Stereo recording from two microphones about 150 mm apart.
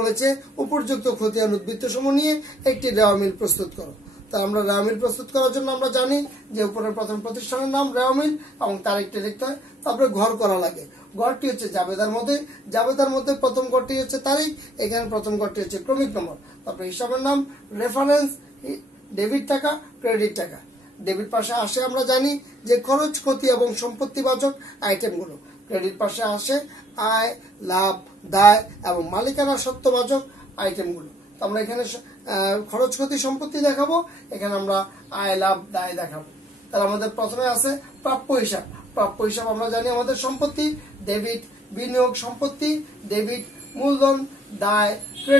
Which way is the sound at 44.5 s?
20° left (ahead or behind).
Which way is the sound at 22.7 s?
20° left (ahead or behind).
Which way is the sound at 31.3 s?
20° left (ahead or behind).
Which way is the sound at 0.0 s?
20° left (ahead or behind).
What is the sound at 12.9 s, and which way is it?
Speech, 25° left (ahead or behind).